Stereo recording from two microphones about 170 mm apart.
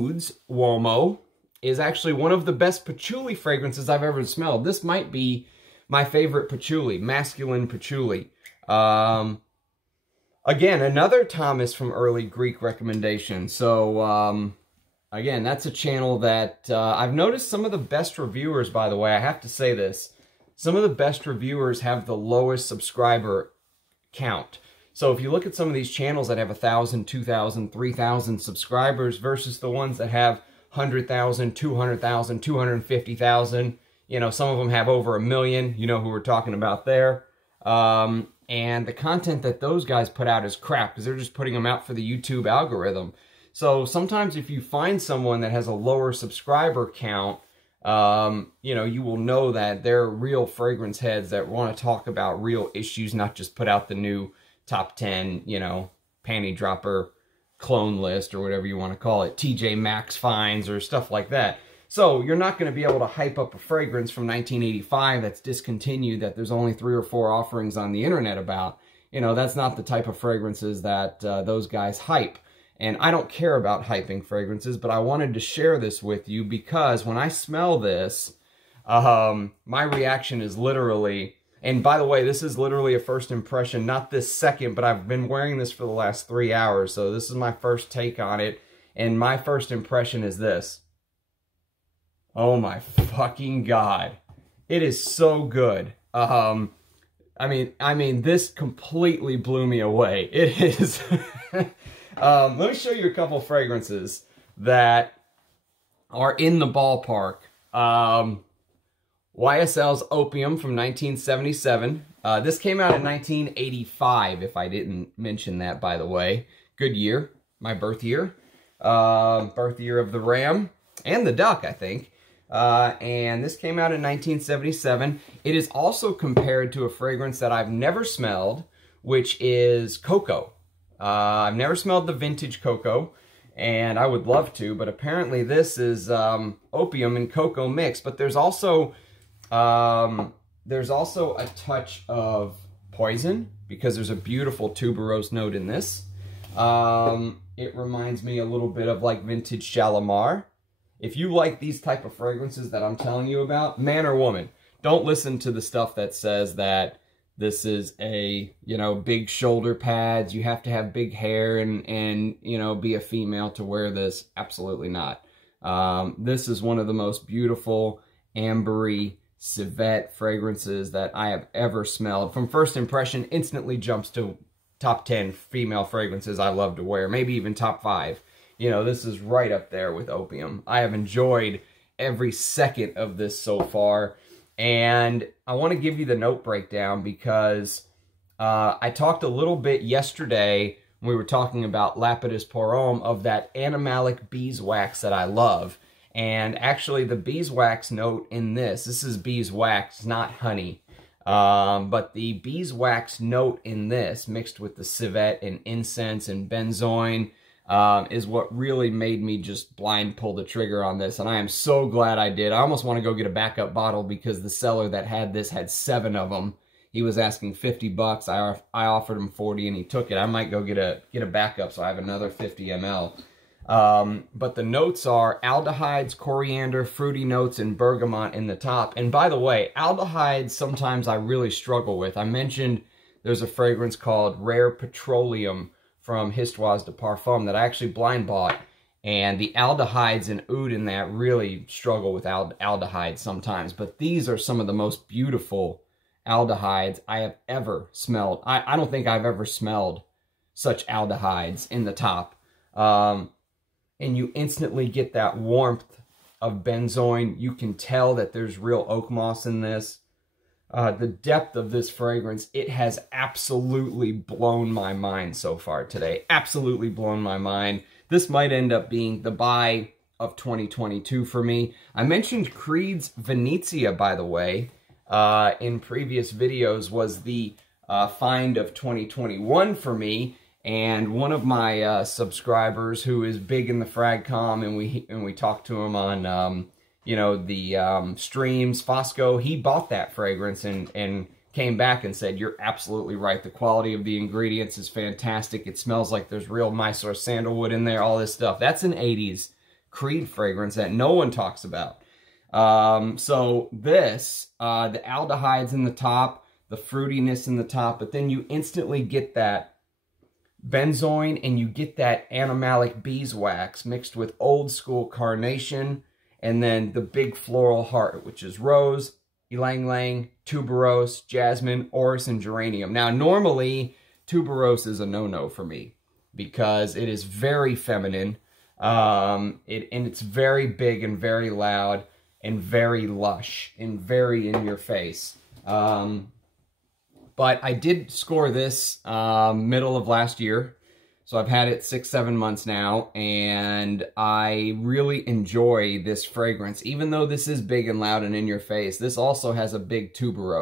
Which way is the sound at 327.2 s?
Centre (ahead or behind).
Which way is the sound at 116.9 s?
10° right (ahead or behind).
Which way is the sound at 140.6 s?
20° left (ahead or behind).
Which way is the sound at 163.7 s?
15° right (ahead or behind).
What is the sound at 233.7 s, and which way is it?
Speech, centre (ahead or behind).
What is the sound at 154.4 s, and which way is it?
Speech, centre (ahead or behind).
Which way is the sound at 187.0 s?
10° left (ahead or behind).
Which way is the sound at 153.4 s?
25° left (ahead or behind).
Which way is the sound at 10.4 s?
5° left (ahead or behind).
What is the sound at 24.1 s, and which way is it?
Speech, centre (ahead or behind).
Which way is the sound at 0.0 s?
5° right (ahead or behind).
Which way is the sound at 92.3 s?
5° left (ahead or behind).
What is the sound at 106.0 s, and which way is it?
Speech, 10° right (ahead or behind).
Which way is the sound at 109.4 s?
5° right (ahead or behind).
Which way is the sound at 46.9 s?
5° left (ahead or behind).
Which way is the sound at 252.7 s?
5° left (ahead or behind).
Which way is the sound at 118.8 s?
15° left (ahead or behind).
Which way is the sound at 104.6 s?
5° left (ahead or behind).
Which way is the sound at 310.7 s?
5° left (ahead or behind).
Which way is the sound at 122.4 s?
15° left (ahead or behind).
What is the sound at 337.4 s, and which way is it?
Speech, centre (ahead or behind).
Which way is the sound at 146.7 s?
30° left (ahead or behind).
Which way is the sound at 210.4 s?
10° right (ahead or behind).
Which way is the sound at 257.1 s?
5° left (ahead or behind).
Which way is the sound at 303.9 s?
5° right (ahead or behind).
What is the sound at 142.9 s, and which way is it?
Speech, 10° left (ahead or behind).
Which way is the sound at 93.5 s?
Centre (ahead or behind).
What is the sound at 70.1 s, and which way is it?
Speech, 10° right (ahead or behind).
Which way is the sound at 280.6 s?
10° right (ahead or behind).